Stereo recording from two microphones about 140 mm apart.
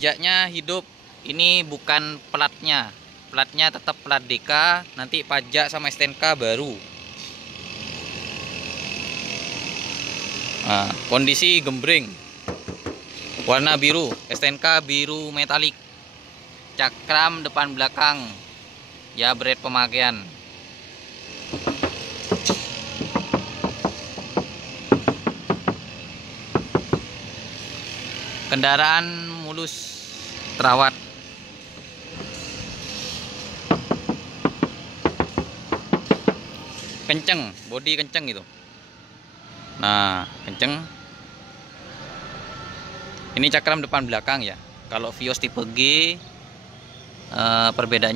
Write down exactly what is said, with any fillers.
Pajaknya hidup, ini bukan platnya. Platnya tetap plat D K, nanti pajak sama S T N K baru. Nah, kondisi gembreng. Warna biru, S T N K biru metalik. Cakram depan belakang. Ya, berat pemakaian. Kendaraan mulus, terawat. Kenceng, bodi kenceng gitu. Nah, kenceng. Ini cakram depan belakang ya. Kalau Vios tipe G, eh, perbedaannya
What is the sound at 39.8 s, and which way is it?
A man's voice, 5° left (ahead or behind).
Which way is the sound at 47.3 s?
5° right (ahead or behind).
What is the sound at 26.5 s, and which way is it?
Knock, 25° left (ahead or behind).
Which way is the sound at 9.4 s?
90° left.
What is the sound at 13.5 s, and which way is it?
Speech, centre (ahead or behind).